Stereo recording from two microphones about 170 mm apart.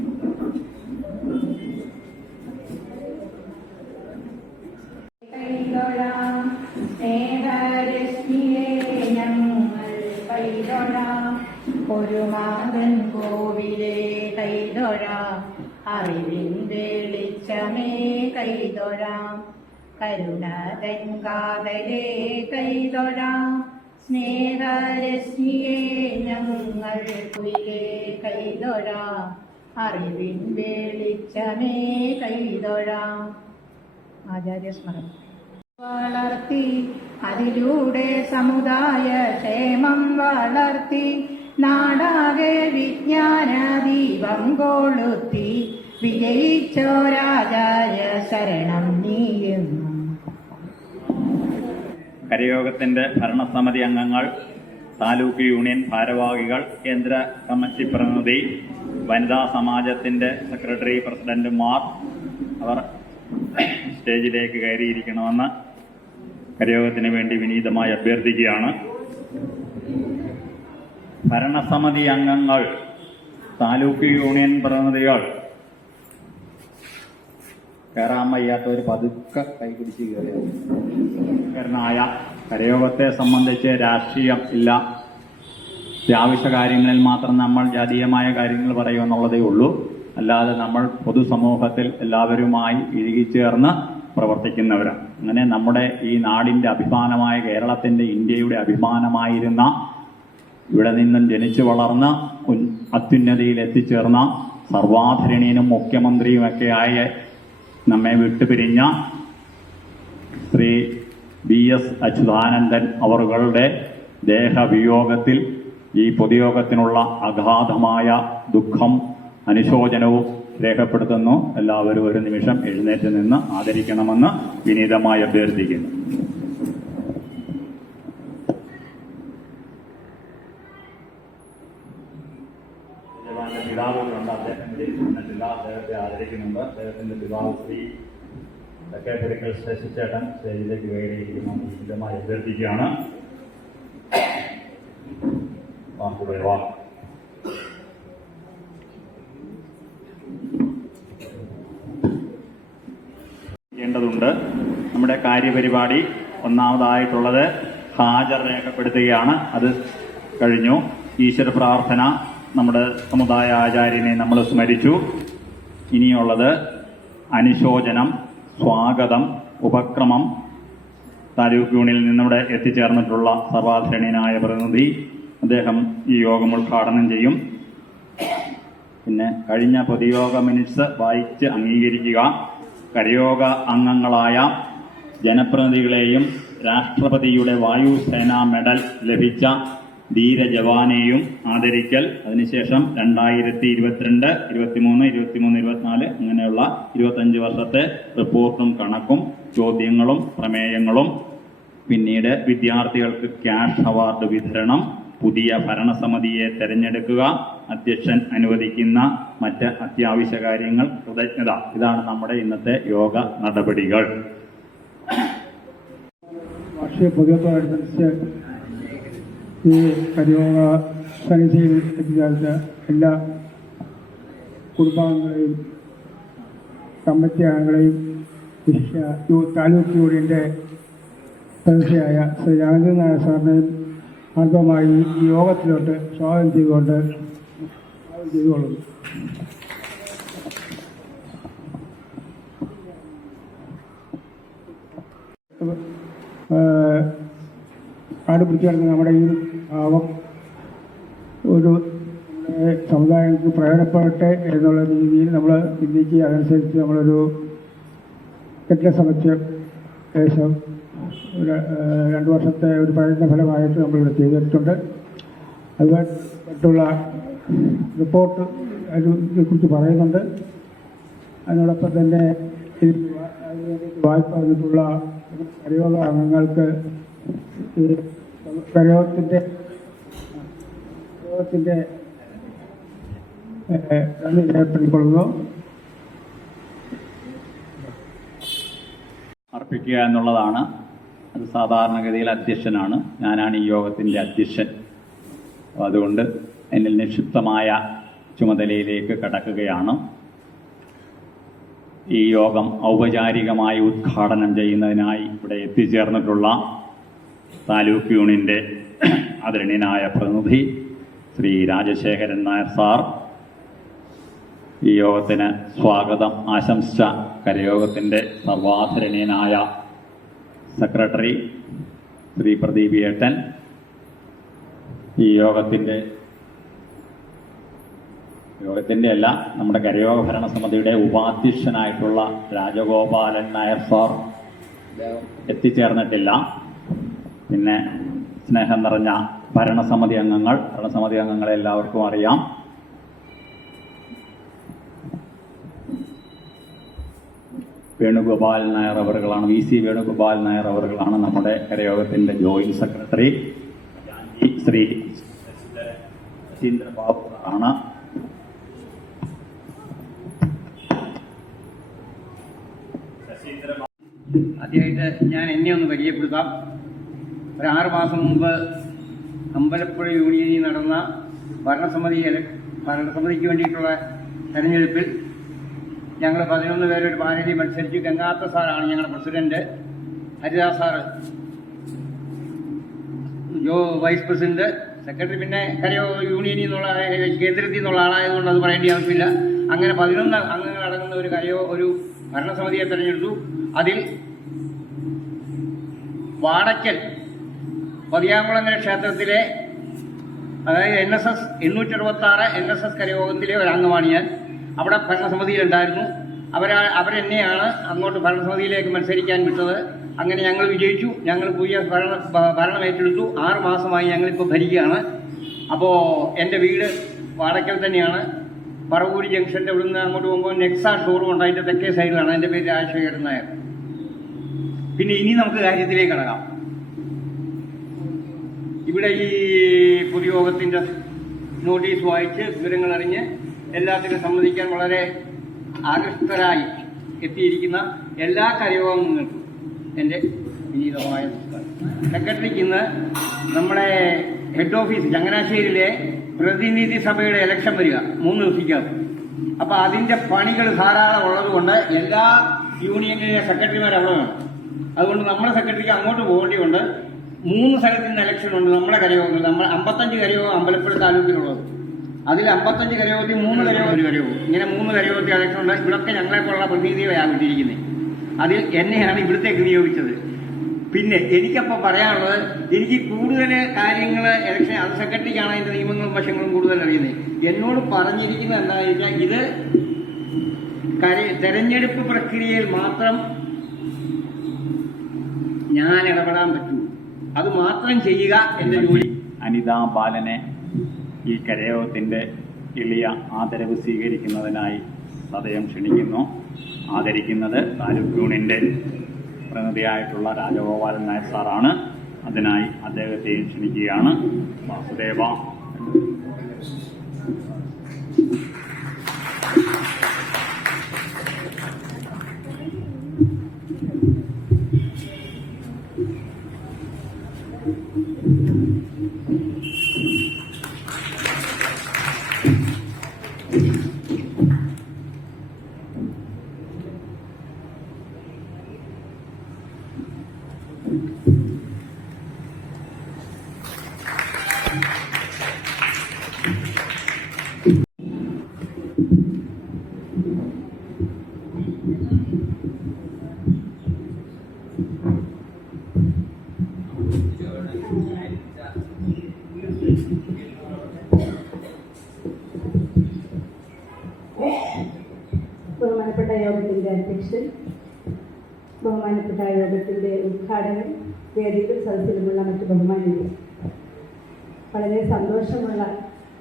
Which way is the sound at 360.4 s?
15° left (ahead or behind).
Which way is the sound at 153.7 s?
15° left (ahead or behind).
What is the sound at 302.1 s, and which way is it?
A man's voice, 5° left (ahead or behind).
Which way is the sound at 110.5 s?
15° left (ahead or behind).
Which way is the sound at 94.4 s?
15° left (ahead or behind).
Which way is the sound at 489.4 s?
15° left (ahead or behind).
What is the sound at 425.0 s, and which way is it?
A man's voice, 5° left (ahead or behind).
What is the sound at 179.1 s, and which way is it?
A man's voice, 15° left (ahead or behind).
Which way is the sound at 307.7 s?
5° left (ahead or behind).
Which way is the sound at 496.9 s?
10° left (ahead or behind).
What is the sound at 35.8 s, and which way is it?
Music, 15° left (ahead or behind).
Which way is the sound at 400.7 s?
Centre (ahead or behind).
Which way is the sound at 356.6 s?
15° left (ahead or behind).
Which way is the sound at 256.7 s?
Centre (ahead or behind).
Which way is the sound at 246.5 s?
5° left (ahead or behind).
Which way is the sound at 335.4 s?
30° left (ahead or behind).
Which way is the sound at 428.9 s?
5° left (ahead or behind).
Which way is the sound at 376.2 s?
15° left (ahead or behind).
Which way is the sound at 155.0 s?
15° left (ahead or behind).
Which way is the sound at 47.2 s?
15° left (ahead or behind).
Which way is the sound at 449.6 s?
10° left (ahead or behind).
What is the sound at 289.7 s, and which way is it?
A man's voice, 5° left (ahead or behind).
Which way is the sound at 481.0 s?
50° left (ahead or behind).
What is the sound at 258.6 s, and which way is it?
A man's voice, centre (ahead or behind).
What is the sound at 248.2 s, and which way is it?
A man's voice, 5° left (ahead or behind).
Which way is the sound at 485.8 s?
60° left (ahead or behind).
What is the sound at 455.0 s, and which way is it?
A man's voice, 40° left (ahead or behind).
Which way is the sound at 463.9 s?
Centre (ahead or behind).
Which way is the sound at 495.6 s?
15° left (ahead or behind).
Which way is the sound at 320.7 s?
15° left (ahead or behind).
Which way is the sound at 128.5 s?
15° left (ahead or behind).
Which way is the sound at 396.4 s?
Centre (ahead or behind).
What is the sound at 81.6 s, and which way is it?
A man's voice, 20° left (ahead or behind).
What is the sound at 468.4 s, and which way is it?
A man's voice, 5° right (ahead or behind).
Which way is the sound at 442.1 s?
10° left (ahead or behind).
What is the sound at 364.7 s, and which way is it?
A man's voice, 10° left (ahead or behind).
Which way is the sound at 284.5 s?
5° left (ahead or behind).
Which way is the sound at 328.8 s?
30° left (ahead or behind).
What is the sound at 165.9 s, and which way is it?
A man's voice, 15° left (ahead or behind).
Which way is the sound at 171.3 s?
15° left (ahead or behind).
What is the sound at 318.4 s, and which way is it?
A man's voice, 35° left (ahead or behind).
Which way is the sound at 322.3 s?
10° left (ahead or behind).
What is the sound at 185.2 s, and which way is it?
A man's voice, 30° left (ahead or behind).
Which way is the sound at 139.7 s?
15° left (ahead or behind).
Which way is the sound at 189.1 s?
35° left (ahead or behind).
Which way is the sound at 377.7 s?
10° left (ahead or behind).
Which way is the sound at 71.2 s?
20° left (ahead or behind).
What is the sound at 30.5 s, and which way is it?
Music, 15° left (ahead or behind).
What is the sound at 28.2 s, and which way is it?
Music, 15° left (ahead or behind).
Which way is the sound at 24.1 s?
10° left (ahead or behind).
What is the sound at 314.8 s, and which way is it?
A man's voice, 5° left (ahead or behind).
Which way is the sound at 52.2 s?
5° left (ahead or behind).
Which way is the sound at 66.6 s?
5° left (ahead or behind).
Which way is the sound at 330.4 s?
30° left (ahead or behind).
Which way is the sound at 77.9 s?
20° left (ahead or behind).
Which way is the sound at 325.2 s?
30° left (ahead or behind).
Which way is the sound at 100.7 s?
15° left (ahead or behind).